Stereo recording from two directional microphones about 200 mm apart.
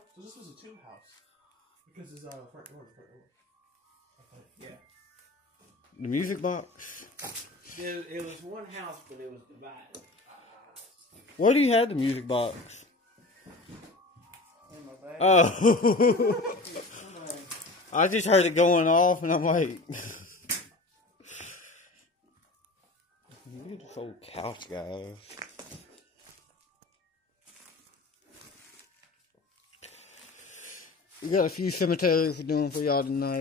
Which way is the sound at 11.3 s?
35° left (ahead or behind).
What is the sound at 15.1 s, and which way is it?
Speech, 35° left (ahead or behind).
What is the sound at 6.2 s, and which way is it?
Speech, 40° left (ahead or behind).